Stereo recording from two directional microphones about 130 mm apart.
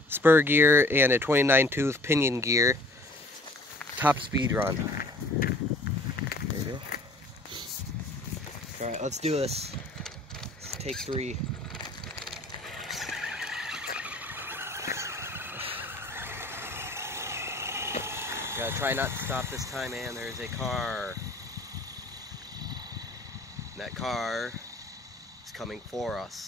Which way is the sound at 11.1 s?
55° right (ahead or behind).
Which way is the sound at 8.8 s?
65° right (ahead or behind).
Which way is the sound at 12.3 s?
Centre (ahead or behind).